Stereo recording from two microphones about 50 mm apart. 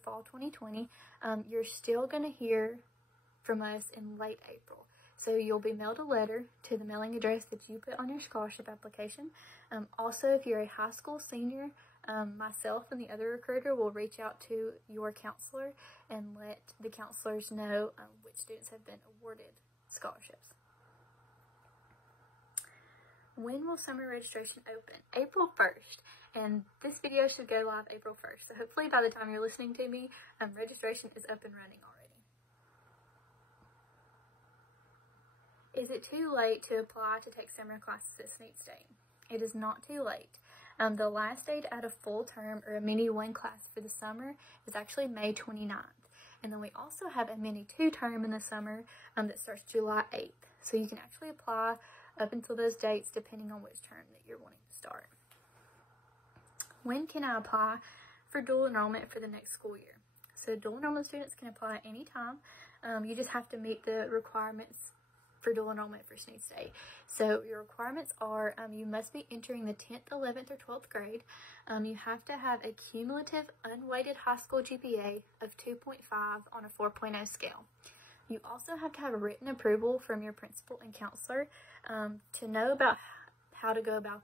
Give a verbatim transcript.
fall twenty twenty. Um, you're still going to hear from us in late April. So you'll be mailed a letter to the mailing address that you put on your scholarship application. Um, also, if you're a high school senior, um, myself and the other recruiter will reach out to your counselor and let the counselors know um, which students have been awarded scholarships. When will summer registration open? April first, and this video should go live April first. So hopefully by the time you're listening to me, um, registration is up and running already. Is it too late to apply to take summer classes at Smeets State? It is not too late. Um, the last day to add a full term or a mini one class for the summer is actually May twenty-ninth. And then we also have a mini two term in the summer um, that starts July eighth. So you can actually apply up until those dates depending on which term that you're wanting to start. When can I apply for dual enrollment for the next school year? So dual enrollment students can apply anytime. Um, you just have to meet the requirements for dual enrollment for Smeets State. So your requirements are um, you must be entering the tenth, eleventh, or twelfth grade. Um, you have to have a cumulative unweighted high school G P A of two point five on a four point oh scale. You also have to have a written approval from your principal and counselor um, to know about how to go about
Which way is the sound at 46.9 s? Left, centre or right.
Centre.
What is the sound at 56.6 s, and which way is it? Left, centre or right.
A woman's voice, right.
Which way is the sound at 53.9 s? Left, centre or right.
Centre.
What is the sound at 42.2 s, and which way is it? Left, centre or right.
Speech, right.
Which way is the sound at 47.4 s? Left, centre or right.
Right.